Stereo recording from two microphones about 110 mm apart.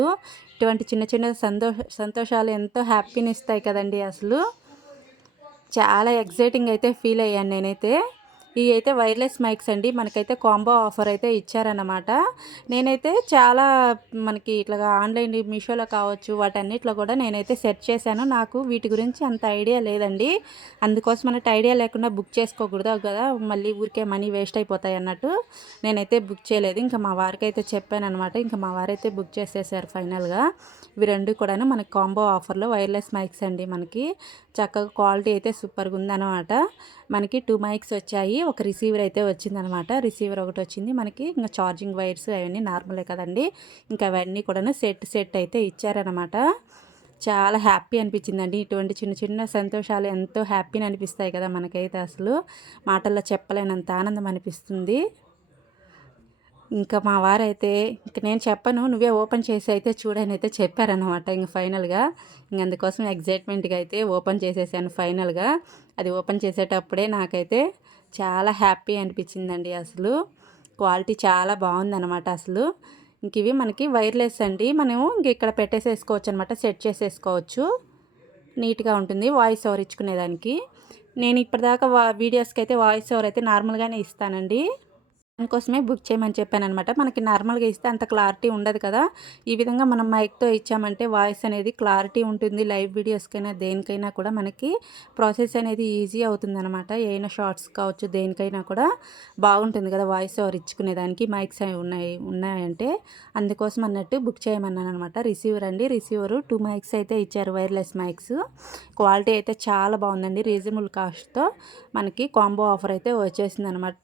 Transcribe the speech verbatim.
ఇటువంటి చిన్న చిన్న సంతోష సంతోషాలు ఎంతో హ్యాపీని ఇస్తాయి కదండి. అసలు చాలా ఎక్సైటింగ్ అయితే ఫీల్ అయ్యాను నేనైతే. ఇవి అయితే వైర్లెస్ మైక్స్ అండి, మనకైతే కాంబో ఆఫర్ అయితే ఇచ్చారన్నమాట. నేనైతే చాలా మనకి ఇట్లా ఆన్లైన్ మీషోలో కావచ్చు వాటన్నిటిలో కూడా నేనైతే సెర్చ్ చేశాను. నాకు వీటి గురించి అంత ఐడియా లేదండి, అందుకోసం మనకి ఐడియా లేకుండా బుక్ చేసుకోకూడదు కదా, మళ్ళీ ఊరికే మనీ వేస్ట్ అయిపోతాయి అన్నట్టు నేనైతే బుక్ చేయలేదు. ఇంకా మా వారికి అయితే చెప్పాను అనమాట, ఇంకా మా వారైతే బుక్ చేసేసారు ఫైనల్గా. ఇవి రెండు కూడా మనకి కాంబో ఆఫర్లో వైర్లెస్ మైక్స్ అండి. మనకి చక్కగా క్వాలిటీ అయితే సూపర్గా ఉందన్నమాట. మనకి టూ మైక్స్ వచ్చాయి, ఒక రిసీవర్ అయితే వచ్చిందనమాట. రిసీవర్ ఒకటి వచ్చింది మనకి, ఇంకా ఛార్జింగ్ వైర్స్ అవన్నీ నార్మలే కదండి. ఇంకా అవన్నీ కూడా సెట్ సెట్ అయితే ఇచ్చారనమాట. చాలా హ్యాపీ అనిపించిందండి. ఇటువంటి చిన్న చిన్న సంతోషాలు ఎంతో హ్యాపీని అనిపిస్తాయి కదా మనకైతే, అసలు మాటల్లో చెప్పలేనంత ఆనందం అనిపిస్తుంది. ఇంకా మా వారైతే ఇంక నేను చెప్పను, నువ్వే ఓపెన్ చేసి అయితే చూడని అయితే చెప్పారనమాట. ఇంక ఫైనల్గా ఇంక అందుకోసం ఎగ్జైట్మెంట్గా అయితే ఓపెన్ చేసేసాను. ఫైనల్గా అది ఓపెన్ చేసేటప్పుడే నాకైతే చాలా హ్యాపీ అనిపించిందండి. అసలు క్వాలిటీ చాలా బాగుందన్నమాట. అసలు ఇంక ఇవి మనకి వైర్లెస్ అండి, మనము ఇంక ఇక్కడ పెట్టేసేసుకోవచ్చు అనమాట, సెట్ చేసేసుకోవచ్చు, నీట్గా ఉంటుంది వాయిస్ ఓవర్ ఇచ్చుకునేదానికి. నేను ఇప్పటిదాకా వా వీడియోస్కి అయితే వాయిస్ ఓవర్ అయితే నార్మల్గానే ఇస్తానండి, దానికోసమే బుక్ చేయమని చెప్పాను అనమాట. మనకి నార్మల్గా ఇస్తే అంత క్లారిటీ ఉండదు కదా, ఈ విధంగా మనం మైక్తో ఇచ్చామంటే వాయిస్ అనేది క్లారిటీ ఉంటుంది. లైవ్ వీడియోస్కైనా దేనికైనా కూడా మనకి ప్రాసెస్ అనేది ఈజీ అవుతుంది అనమాట. ఏమైనా షార్ట్స్ కావచ్చు దేనికైనా కూడా బాగుంటుంది కదా వాయిస్ ఓవర్ ఇచ్చుకునేదానికి మైక్స్ అవి ఉన్నాయి ఉన్నాయంటే, అందుకోసం అన్నట్టు బుక్ చేయమన్నాను అనమాట. రిసీవర్ అండి, రిసీవరు టూ మైక్స్ అయితే ఇచ్చారు, వైర్లెస్ మైక్స్. క్వాలిటీ అయితే చాలా బాగుందండి, రీజనబుల్ కాస్ట్తో మనకి కాంబో ఆఫర్ అయితే వచ్చేసింది అనమాట.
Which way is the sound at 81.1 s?
55° right (ahead or behind).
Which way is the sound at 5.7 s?
40° right (ahead or behind).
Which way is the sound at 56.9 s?
45° right (ahead or behind).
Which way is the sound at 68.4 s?
50° right (ahead or behind).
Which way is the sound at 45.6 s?
45° right (ahead or behind).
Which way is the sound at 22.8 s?
45° right (ahead or behind).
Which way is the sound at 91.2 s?
45° right (ahead or behind).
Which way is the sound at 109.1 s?
45° right (ahead or behind).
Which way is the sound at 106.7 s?
60° right (ahead or behind).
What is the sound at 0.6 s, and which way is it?
A woman's voice, 45° right (ahead or behind).